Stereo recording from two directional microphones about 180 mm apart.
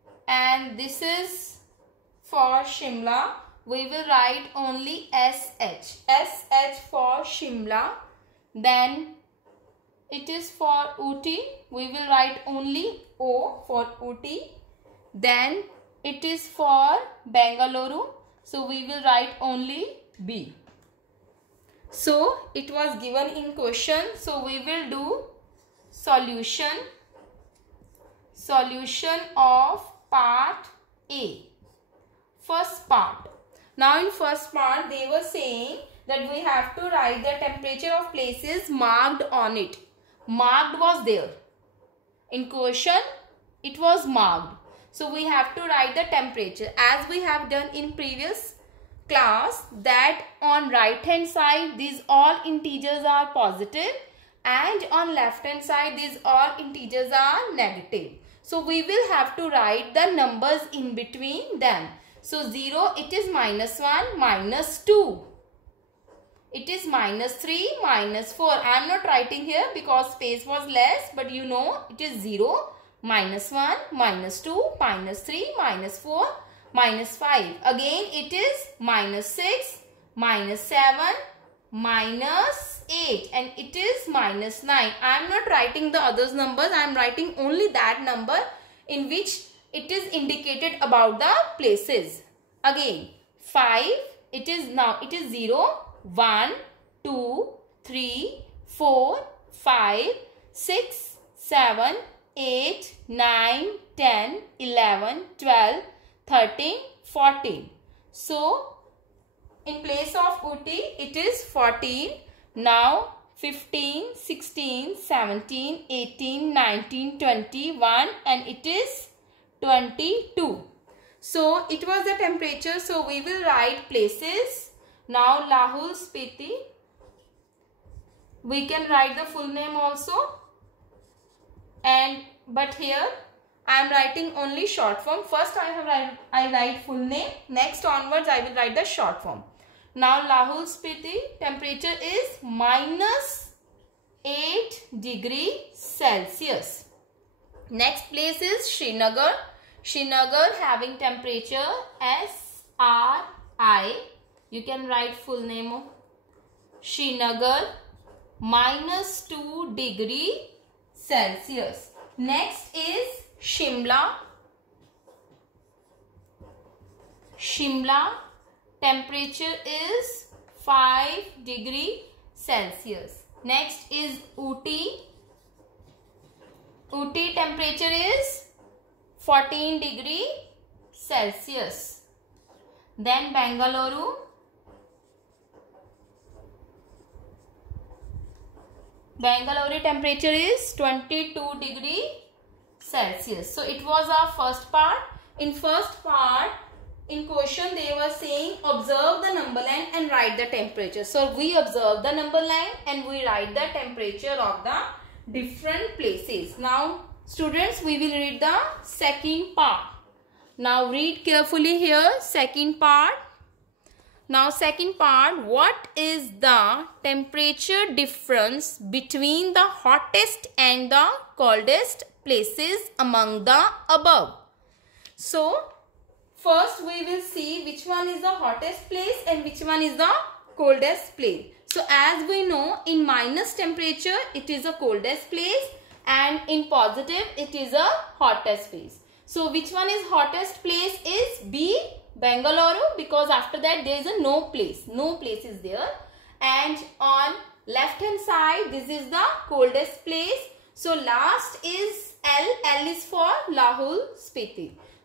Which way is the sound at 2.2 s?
40° right (ahead or behind).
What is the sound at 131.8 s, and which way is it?
A woman's voice, 40° right (ahead or behind).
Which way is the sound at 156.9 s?
40° right (ahead or behind).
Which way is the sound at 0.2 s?
45° right (ahead or behind).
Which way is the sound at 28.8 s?
40° right (ahead or behind).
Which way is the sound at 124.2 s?
45° right (ahead or behind).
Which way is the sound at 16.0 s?
40° right (ahead or behind).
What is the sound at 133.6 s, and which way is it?
A woman's voice, 60° right (ahead or behind).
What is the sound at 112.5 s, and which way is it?
A woman's voice, 40° right (ahead or behind).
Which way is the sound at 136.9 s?
40° right (ahead or behind).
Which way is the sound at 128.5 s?
40° right (ahead or behind).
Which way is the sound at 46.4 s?
60° right (ahead or behind).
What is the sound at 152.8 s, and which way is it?
A woman's voice, 45° right (ahead or behind).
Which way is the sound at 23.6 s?
55° right (ahead or behind).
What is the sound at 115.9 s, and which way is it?
A woman's voice, 35° right (ahead or behind).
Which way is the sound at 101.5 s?
35° right (ahead or behind).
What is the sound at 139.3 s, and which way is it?
A woman's voice, 50° right (ahead or behind).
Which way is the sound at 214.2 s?
50° right (ahead or behind).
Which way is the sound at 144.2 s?
40° right (ahead or behind).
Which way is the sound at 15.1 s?
55° right (ahead or behind).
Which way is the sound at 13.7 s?
55° right (ahead or behind).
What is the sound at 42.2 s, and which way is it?
A woman's voice, 45° right (ahead or behind).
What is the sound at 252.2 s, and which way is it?
A woman's voice, 45° right (ahead or behind).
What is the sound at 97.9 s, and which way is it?
A woman's voice, 45° right (ahead or behind).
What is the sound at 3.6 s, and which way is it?
A woman's voice, 45° right (ahead or behind).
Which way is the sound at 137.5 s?
55° right (ahead or behind).